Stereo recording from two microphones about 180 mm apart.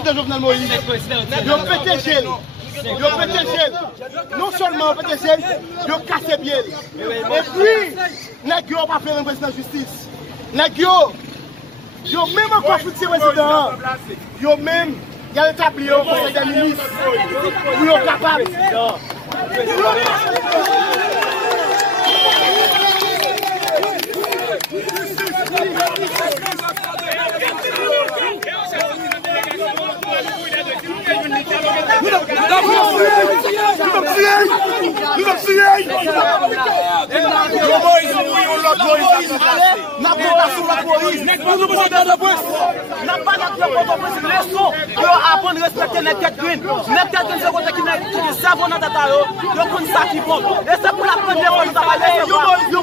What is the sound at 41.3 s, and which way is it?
A man's voice, 40° right (ahead or behind).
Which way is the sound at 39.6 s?
25° right (ahead or behind).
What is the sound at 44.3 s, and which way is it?
A man's voice, 10° right (ahead or behind).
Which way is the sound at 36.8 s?
25° left (ahead or behind).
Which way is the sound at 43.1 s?
15° right (ahead or behind).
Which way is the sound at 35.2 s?
10° left (ahead or behind).